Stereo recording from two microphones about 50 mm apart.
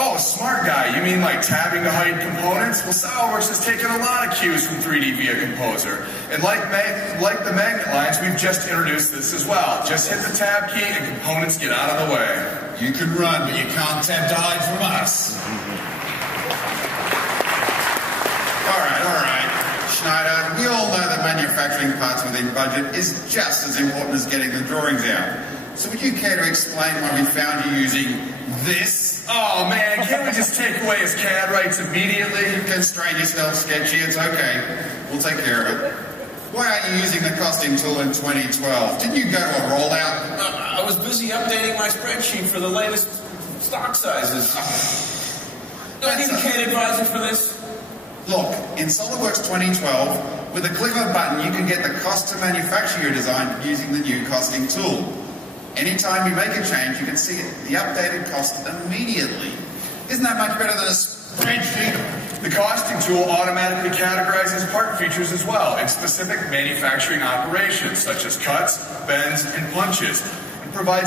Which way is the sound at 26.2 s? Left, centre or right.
Centre.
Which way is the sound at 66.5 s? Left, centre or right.
Centre.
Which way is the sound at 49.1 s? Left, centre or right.
Left.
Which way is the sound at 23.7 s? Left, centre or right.
Left.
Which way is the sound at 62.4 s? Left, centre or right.
Left.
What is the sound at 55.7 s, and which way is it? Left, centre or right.
A man's voice, left.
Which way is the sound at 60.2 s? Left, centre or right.
Centre.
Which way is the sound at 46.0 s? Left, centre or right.
Left.